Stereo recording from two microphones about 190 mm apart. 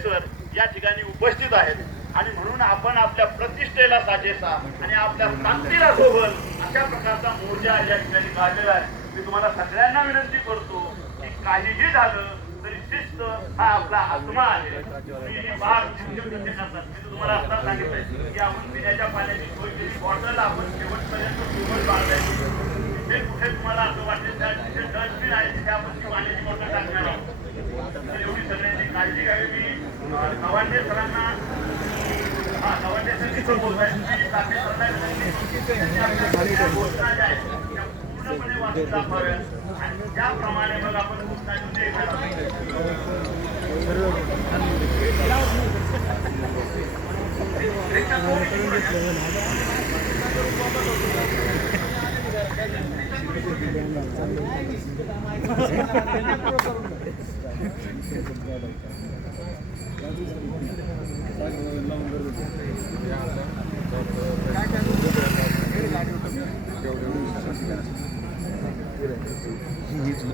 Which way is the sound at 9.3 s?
25° right (ahead or behind).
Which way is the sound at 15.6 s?
20° right (ahead or behind).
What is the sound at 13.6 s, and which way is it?
Speech, 15° right (ahead or behind).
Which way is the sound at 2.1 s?
40° right (ahead or behind).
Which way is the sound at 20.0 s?
20° right (ahead or behind).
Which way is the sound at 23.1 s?
25° right (ahead or behind).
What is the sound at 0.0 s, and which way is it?
Speech, 45° right (ahead or behind).